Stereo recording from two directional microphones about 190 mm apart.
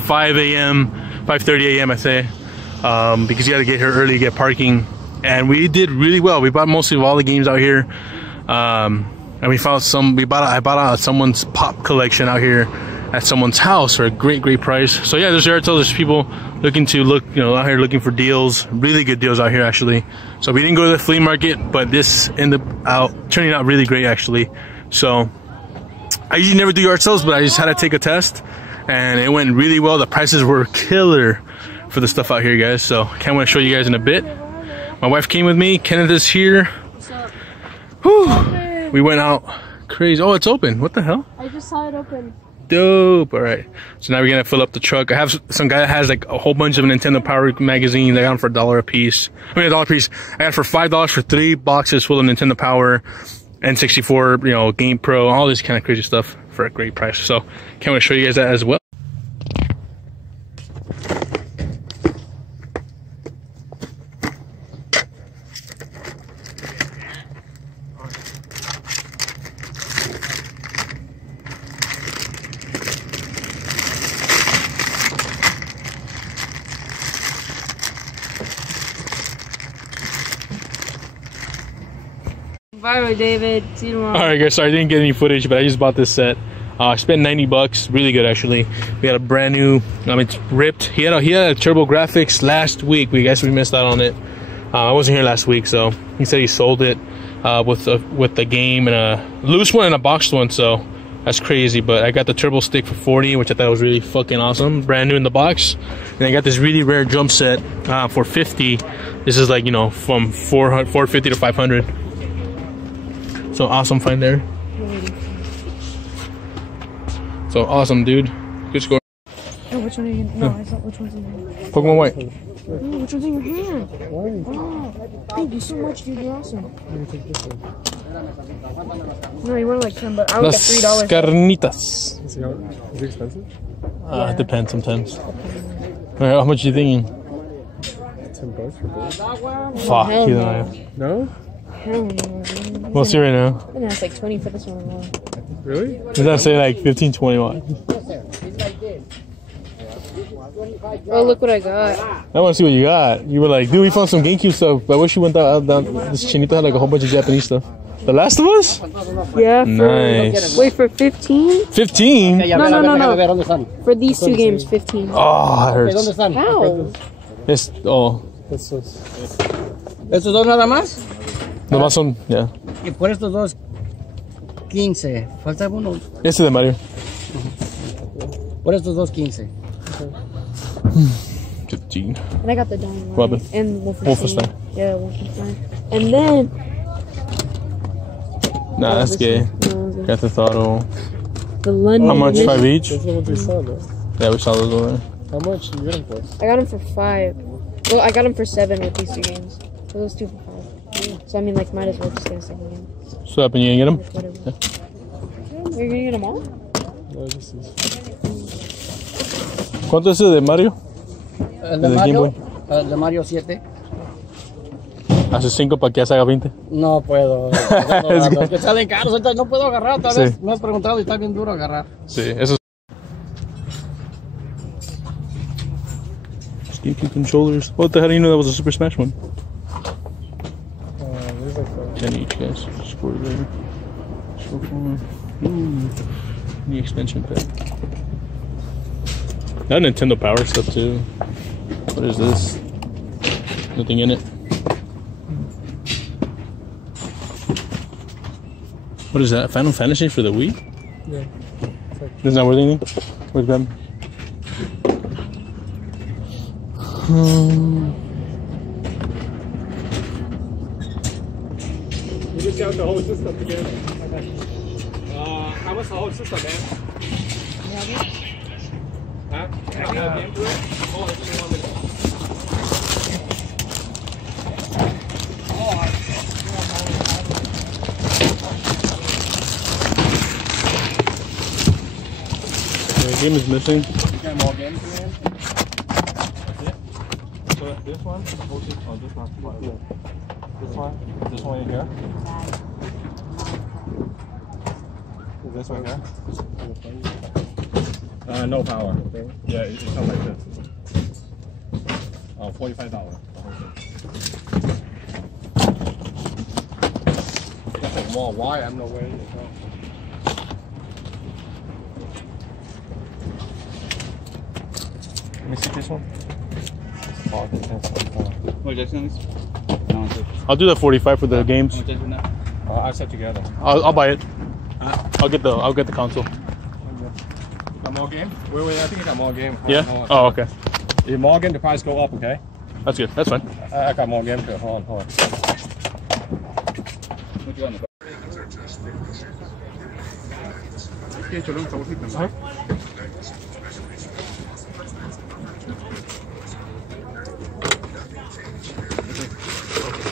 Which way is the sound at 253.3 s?
25° left (ahead or behind).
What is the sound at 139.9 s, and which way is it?
Speech, centre (ahead or behind).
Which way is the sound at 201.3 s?
45° right (ahead or behind).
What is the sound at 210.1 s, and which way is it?
Speech, 30° left (ahead or behind).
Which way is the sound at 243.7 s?
25° left (ahead or behind).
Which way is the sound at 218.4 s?
30° left (ahead or behind).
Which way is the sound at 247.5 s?
40° left (ahead or behind).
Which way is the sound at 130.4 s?
5° left (ahead or behind).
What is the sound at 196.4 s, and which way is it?
A woman's voice, 50° right (ahead or behind).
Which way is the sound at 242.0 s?
20° left (ahead or behind).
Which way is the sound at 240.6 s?
20° left (ahead or behind).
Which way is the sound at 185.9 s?
15° right (ahead or behind).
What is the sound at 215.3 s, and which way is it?
Speech, 5° left (ahead or behind).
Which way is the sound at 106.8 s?
20° left (ahead or behind).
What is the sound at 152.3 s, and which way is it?
Speech, 20° right (ahead or behind).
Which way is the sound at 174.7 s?
10° left (ahead or behind).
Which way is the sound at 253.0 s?
35° left (ahead or behind).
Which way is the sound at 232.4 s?
5° left (ahead or behind).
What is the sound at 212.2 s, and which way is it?
Speech, 40° left (ahead or behind).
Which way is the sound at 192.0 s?
15° left (ahead or behind).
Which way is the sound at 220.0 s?
20° left (ahead or behind).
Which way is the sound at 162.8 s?
40° right (ahead or behind).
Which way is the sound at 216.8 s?
30° left (ahead or behind).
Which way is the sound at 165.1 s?
10° left (ahead or behind).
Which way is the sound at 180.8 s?
60° left (ahead or behind).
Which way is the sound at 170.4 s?
20° left (ahead or behind).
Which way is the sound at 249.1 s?
30° left (ahead or behind).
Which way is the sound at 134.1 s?
Centre (ahead or behind).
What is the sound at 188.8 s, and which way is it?
Speech, 10° left (ahead or behind).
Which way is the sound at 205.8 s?
50° right (ahead or behind).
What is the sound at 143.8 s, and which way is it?
A man's voice, 30° right (ahead or behind).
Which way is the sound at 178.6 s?
30° left (ahead or behind).